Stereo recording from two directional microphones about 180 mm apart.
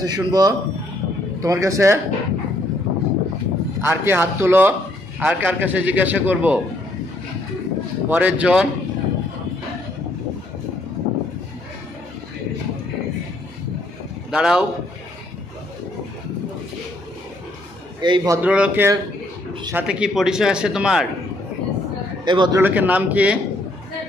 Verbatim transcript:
শুনবো তোমার কাছে আর কি হাত তুলো আর কার কাছে জিজ্ঞাসা করব পরের জন দাঁড়াও এই ভদ্রলোকের সাথে কি পরিচয় আছে তোমার এই ভদ্রলোকের নাম কি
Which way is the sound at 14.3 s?
5° right (ahead or behind).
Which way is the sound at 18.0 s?
20° right (ahead or behind).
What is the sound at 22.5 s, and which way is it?
A man's voice, 10° right (ahead or behind).